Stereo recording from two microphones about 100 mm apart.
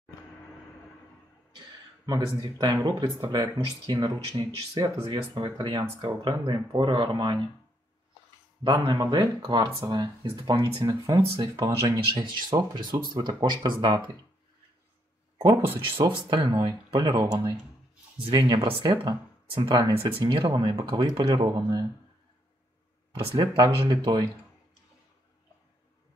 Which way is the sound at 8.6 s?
50° right (ahead or behind).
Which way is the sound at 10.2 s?
60° right (ahead or behind).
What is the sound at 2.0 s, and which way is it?
Speech, 45° right (ahead or behind).